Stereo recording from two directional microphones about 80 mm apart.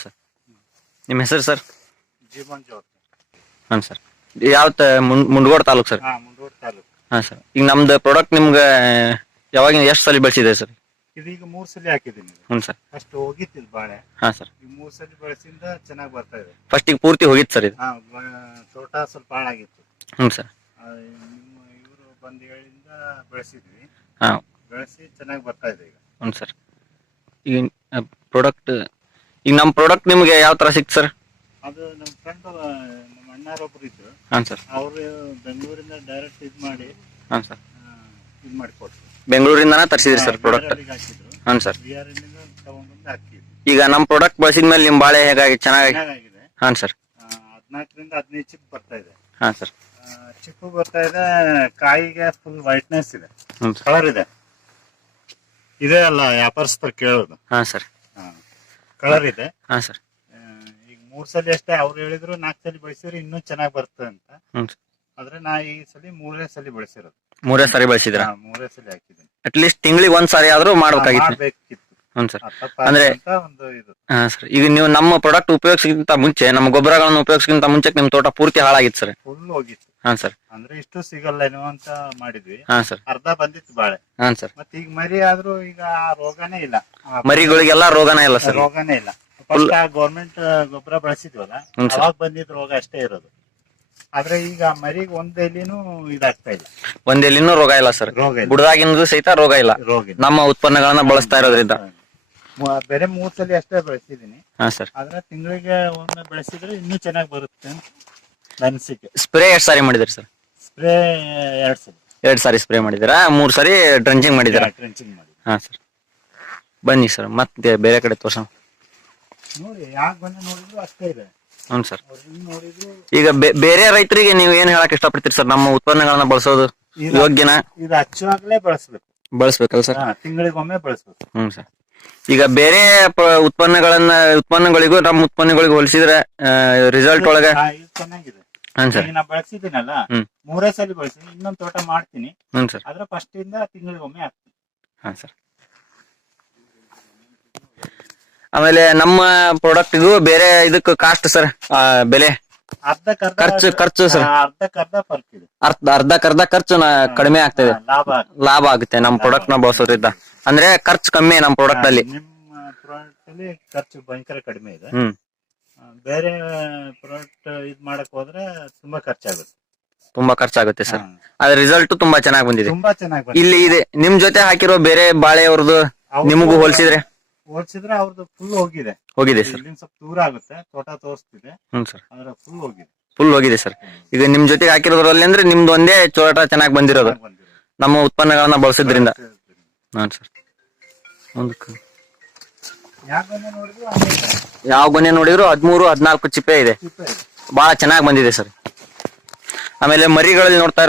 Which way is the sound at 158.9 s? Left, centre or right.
Left.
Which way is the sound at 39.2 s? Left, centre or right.
Left.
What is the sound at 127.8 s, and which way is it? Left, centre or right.
Speech, centre.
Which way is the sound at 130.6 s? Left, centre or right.
Left.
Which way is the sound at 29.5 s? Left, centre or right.
Centre.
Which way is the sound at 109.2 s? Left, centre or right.
Centre.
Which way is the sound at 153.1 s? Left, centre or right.
Centre.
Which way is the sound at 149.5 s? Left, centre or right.
Left.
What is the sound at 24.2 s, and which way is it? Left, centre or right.
Speech, left.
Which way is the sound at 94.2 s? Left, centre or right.
Left.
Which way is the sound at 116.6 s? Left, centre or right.
Left.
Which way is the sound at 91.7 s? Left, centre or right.
Left.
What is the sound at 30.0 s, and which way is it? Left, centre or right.
Speech, left.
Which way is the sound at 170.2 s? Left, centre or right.
Centre.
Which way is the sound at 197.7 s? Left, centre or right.
Centre.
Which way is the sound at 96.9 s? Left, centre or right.
Left.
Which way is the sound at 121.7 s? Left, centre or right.
Centre.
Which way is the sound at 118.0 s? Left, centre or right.
Left.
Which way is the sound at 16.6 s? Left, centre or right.
Left.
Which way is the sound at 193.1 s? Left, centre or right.
Left.